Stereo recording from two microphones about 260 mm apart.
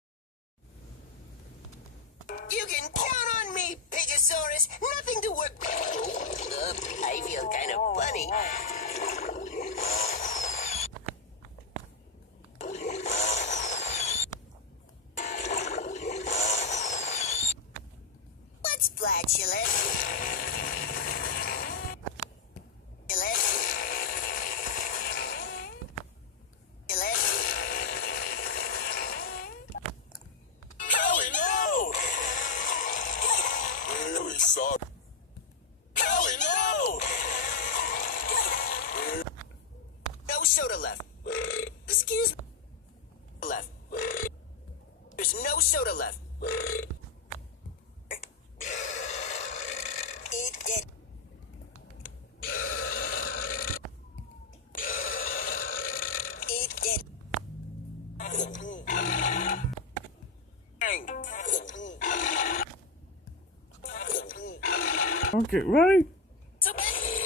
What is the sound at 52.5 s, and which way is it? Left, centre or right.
Burping, left.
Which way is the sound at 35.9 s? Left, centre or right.
Left.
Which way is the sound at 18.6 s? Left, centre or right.
Left.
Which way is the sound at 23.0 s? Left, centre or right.
Left.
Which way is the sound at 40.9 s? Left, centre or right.
Left.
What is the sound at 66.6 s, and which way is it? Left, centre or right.
Vehicle, left.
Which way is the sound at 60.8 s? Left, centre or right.
Left.